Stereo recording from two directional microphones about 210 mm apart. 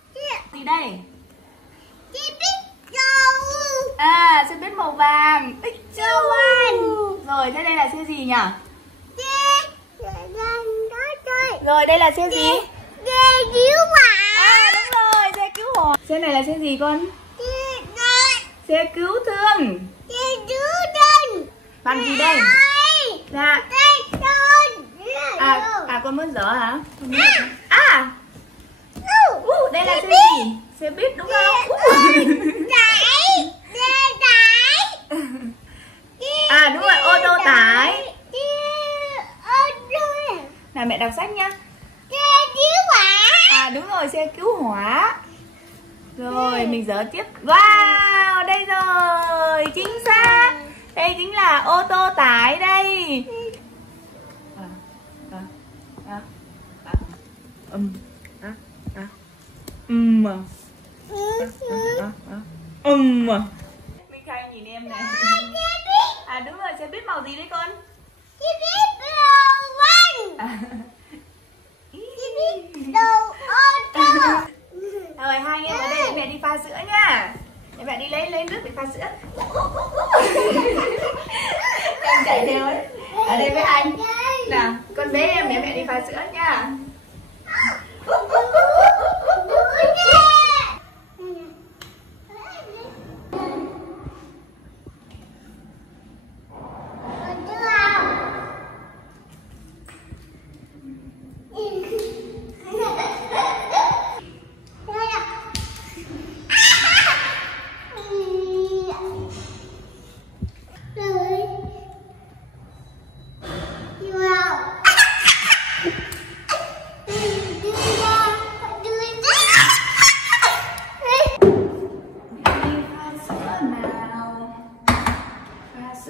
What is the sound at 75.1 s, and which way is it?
A child's voice, 10° right (ahead or behind).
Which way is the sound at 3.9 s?
10° right (ahead or behind).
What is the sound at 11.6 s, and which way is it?
A child's voice, 30° right (ahead or behind).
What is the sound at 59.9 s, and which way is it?
Speech, 5° right (ahead or behind).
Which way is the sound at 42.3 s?
5° right (ahead or behind).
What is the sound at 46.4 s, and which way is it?
A woman's voice, 10° right (ahead or behind).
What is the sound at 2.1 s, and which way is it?
Child singing, centre (ahead or behind).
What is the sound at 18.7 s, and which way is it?
Babbling, 10° right (ahead or behind).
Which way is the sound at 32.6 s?
Centre (ahead or behind).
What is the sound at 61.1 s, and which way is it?
Child singing, 20° left (ahead or behind).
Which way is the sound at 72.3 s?
5° left (ahead or behind).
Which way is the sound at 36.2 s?
Centre (ahead or behind).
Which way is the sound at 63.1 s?
5° right (ahead or behind).